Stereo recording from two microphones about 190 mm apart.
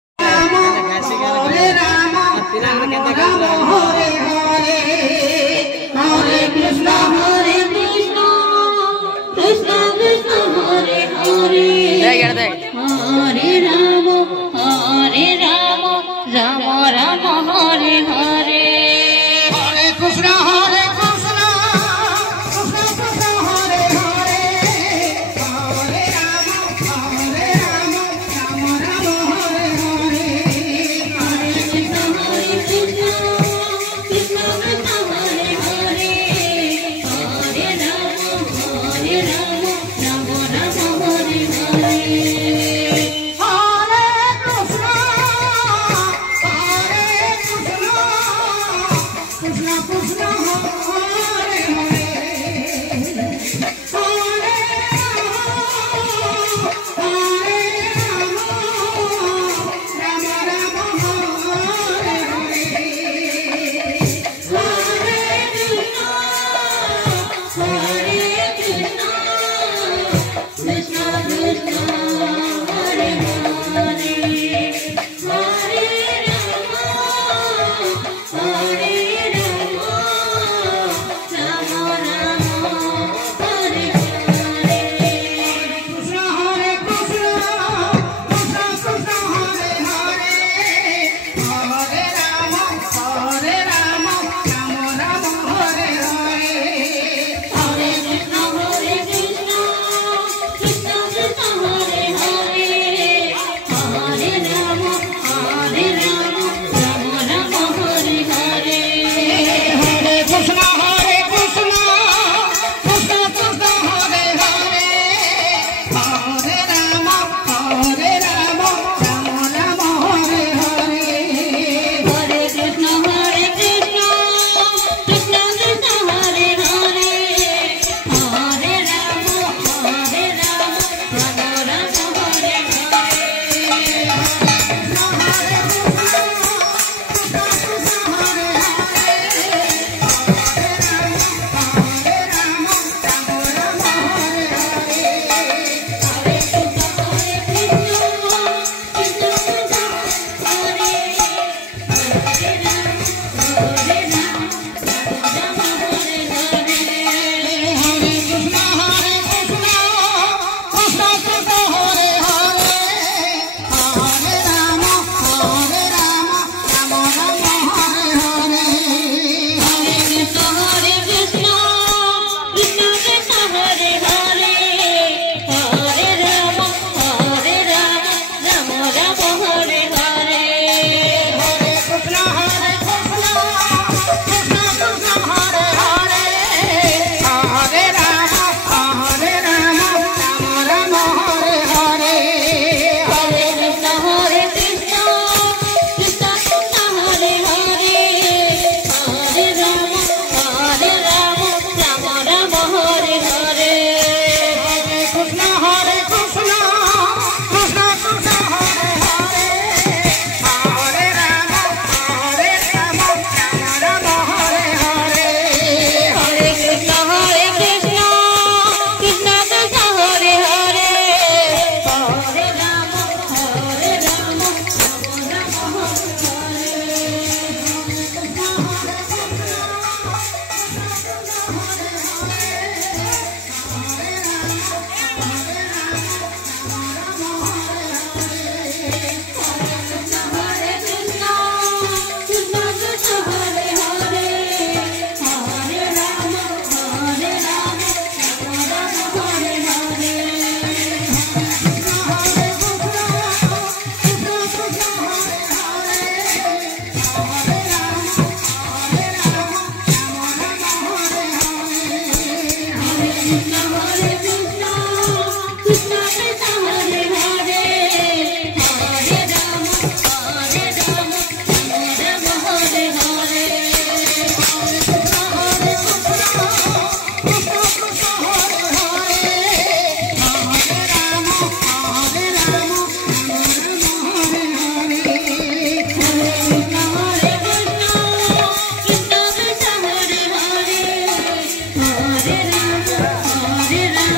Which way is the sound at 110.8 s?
35° left (ahead or behind).